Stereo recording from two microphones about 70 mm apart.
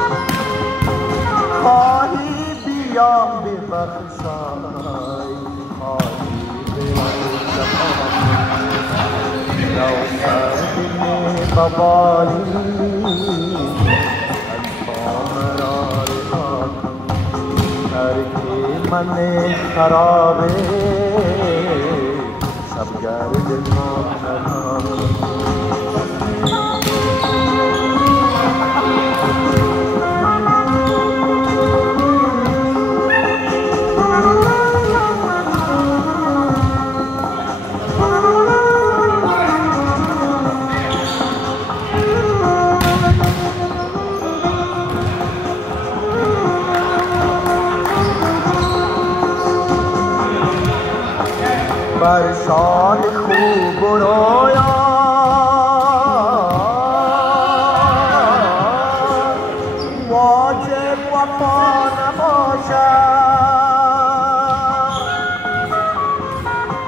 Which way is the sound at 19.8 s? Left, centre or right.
Left.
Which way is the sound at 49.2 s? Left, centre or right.
Left.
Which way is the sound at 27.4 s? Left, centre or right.
Left.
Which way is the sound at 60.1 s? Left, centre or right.
Left.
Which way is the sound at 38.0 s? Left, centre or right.
Left.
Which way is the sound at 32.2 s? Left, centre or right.
Left.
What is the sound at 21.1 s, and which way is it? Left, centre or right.
Music, left.